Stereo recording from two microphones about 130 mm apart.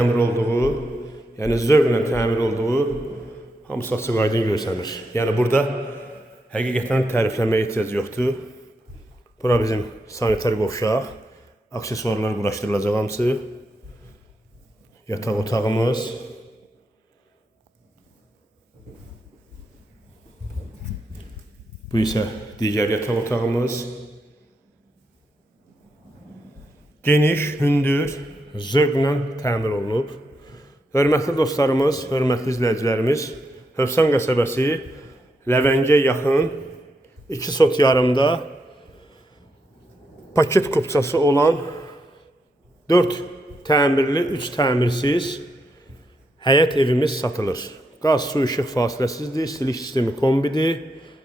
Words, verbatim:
təmir olduğu, yəni zövqlə təmir olduğu hamısı açıq aydın görsənir. Yəni burada həqiqətən tərifləməyə ehtiyac yoxdur. Bura bizim sanitar qovşaq, aksesuarlar quraşdırılacaq hamısı. Yataq otağımız. Bu isə digər yataq otağımız. Geniş, hündür, zövqlə təmir olunub. Hörmətli dostlarımız, hörmətli izləyicilərimiz, Hövsan qəsəbəsi Ləvəngə yaxın iki sot yarımda paket kupçası olan dörd təmirli, üç təmirsiz həyət evimiz satılır. Qaz, su, işıq fasiləsizdir, istilik sistemi kombidir.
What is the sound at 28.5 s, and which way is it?
A man's voice, 35° left (ahead or behind).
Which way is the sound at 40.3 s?
20° left (ahead or behind).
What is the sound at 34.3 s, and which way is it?
A man's voice, 20° left (ahead or behind).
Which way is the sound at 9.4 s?
25° left (ahead or behind).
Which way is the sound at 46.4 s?
40° left (ahead or behind).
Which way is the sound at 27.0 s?
15° left (ahead or behind).